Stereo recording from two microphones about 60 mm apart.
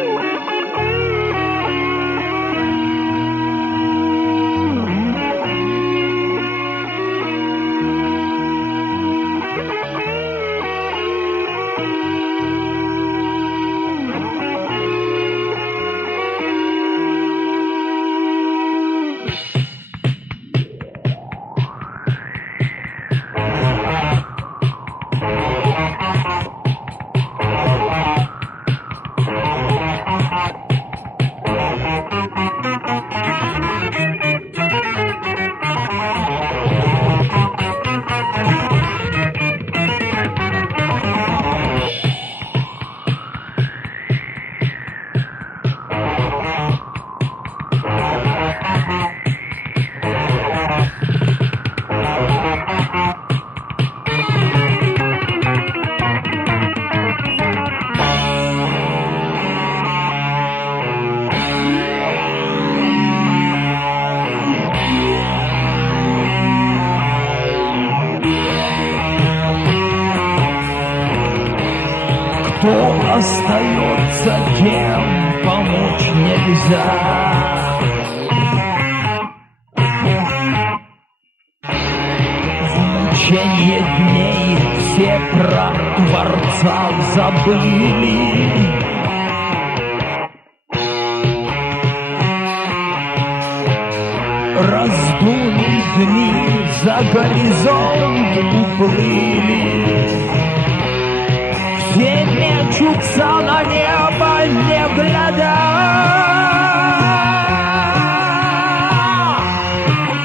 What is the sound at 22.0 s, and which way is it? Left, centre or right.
Music, right.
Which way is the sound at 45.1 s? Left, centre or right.
Right.